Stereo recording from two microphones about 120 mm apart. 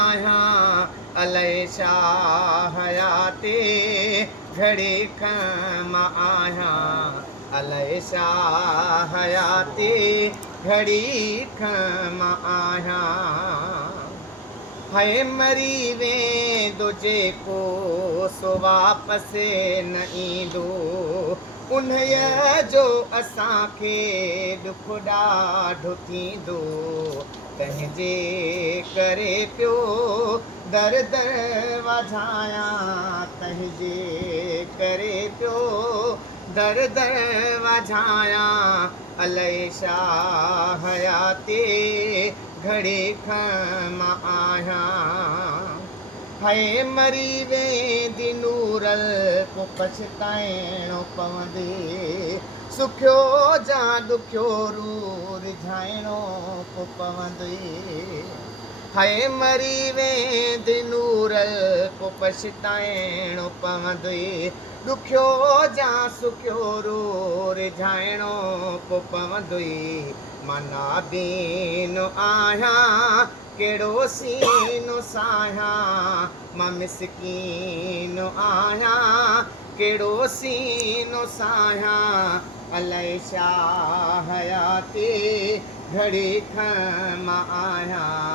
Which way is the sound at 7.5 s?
45° left (ahead or behind).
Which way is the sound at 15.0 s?
50° left (ahead or behind).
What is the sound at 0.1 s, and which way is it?
Mantra, 55° left (ahead or behind).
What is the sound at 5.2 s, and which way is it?
Mantra, 55° left (ahead or behind).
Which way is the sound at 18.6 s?
55° left (ahead or behind).